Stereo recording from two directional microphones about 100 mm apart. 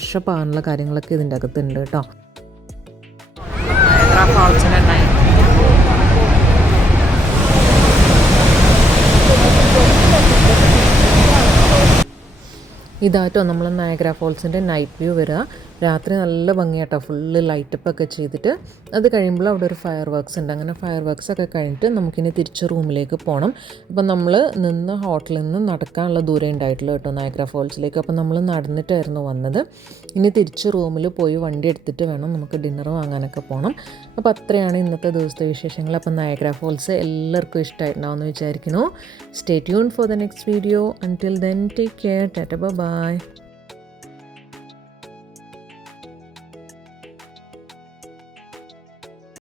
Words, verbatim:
ഫ്രഷപ്പാകാനുള്ള കാര്യങ്ങളൊക്കെ ഇതിൻ്റെ അകത്തുണ്ട് കേട്ടോ. ഇതാട്ടോ നമ്മൾ നയാഗ്ര ഫോൾസിൻ്റെ നൈറ്റ് വ്യൂ വരിക. രാത്രി നല്ല ഭംഗിയാട്ടോ, ഫുള്ള് ലൈറ്റപ്പൊക്കെ ചെയ്തിട്ട്. അത് കഴിയുമ്പോൾ അവിടെ ഒരു ഫയർ വർക്ക്സ് ഉണ്ട്. അങ്ങനെ ഫയർ വർക്ക്സൊക്കെ കഴിഞ്ഞിട്ട് നമുക്കിനി തിരിച്ച് റൂമിലേക്ക് പോകണം. അപ്പം നമ്മൾ നിന്ന് ഹോട്ടലിൽ നിന്ന് നടക്കാനുള്ള ദൂരം ഉണ്ടായിട്ടുള്ളൂ കേട്ടോ നയാഗ്ര ഫോൾസിലേക്ക്. അപ്പം നമ്മൾ നടന്നിട്ടായിരുന്നു വന്നത്. ഇനി തിരിച്ച് റൂമിൽ പോയി വണ്ടി എടുത്തിട്ട് വേണം നമുക്ക് ഡിന്നർ വാങ്ങാനൊക്കെ പോകണം. അപ്പോൾ അത്രയാണ് ഇന്നത്തെ ദിവസത്തെ വിശേഷങ്ങൾ. അപ്പം നയാഗ്ര ഫോൾസ് എല്ലാവർക്കും ഇഷ്ടമായിട്ടുണ്ടാവുമെന്ന് വിചാരിക്കുന്നു. Stay tune for the next video. അൻറ്റിൽ then take care. Tata by.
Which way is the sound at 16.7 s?
50° right (ahead or behind).